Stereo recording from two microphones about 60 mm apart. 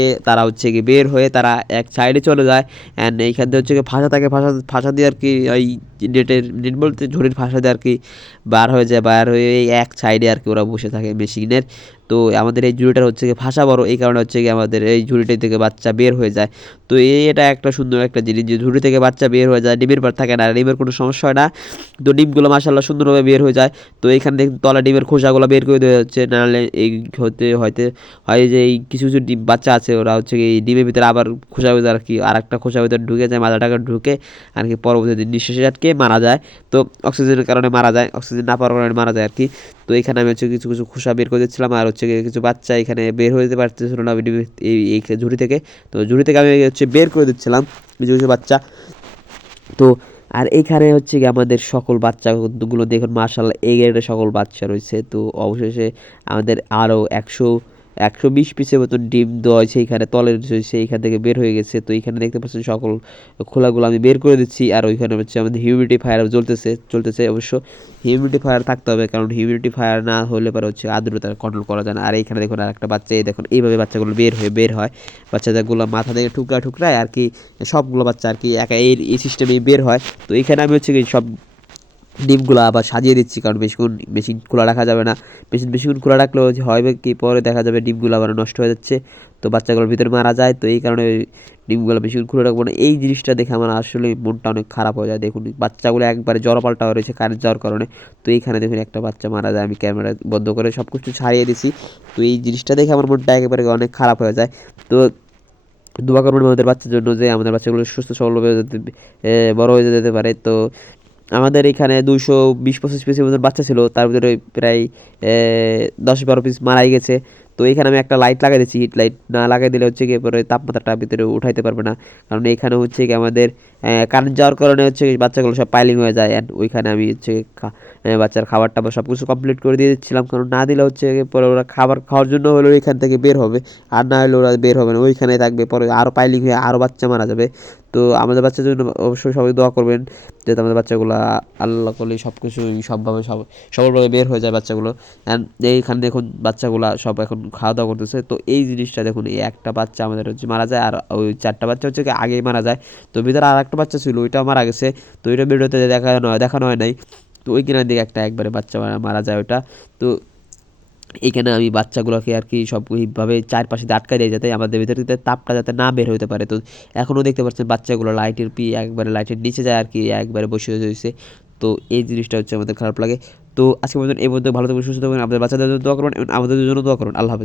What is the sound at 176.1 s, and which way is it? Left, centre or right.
Speech, left.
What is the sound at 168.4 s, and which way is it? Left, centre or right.
Speech, centre.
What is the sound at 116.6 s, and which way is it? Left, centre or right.
Speech, left.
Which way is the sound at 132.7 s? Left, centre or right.
Left.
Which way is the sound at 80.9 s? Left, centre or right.
Left.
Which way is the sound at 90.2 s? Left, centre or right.
Left.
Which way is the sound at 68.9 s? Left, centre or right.
Left.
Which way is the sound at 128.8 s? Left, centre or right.
Centre.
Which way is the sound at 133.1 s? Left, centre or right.
Left.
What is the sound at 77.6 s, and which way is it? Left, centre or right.
Speech, left.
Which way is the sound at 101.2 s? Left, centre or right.
Left.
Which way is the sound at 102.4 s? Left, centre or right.
Left.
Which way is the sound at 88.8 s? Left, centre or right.
Left.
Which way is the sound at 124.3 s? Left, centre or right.
Left.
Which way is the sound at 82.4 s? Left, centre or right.
Left.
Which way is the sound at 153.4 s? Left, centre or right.
Left.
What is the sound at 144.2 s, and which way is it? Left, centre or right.
Speech, left.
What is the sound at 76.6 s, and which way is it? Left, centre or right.
Speech, left.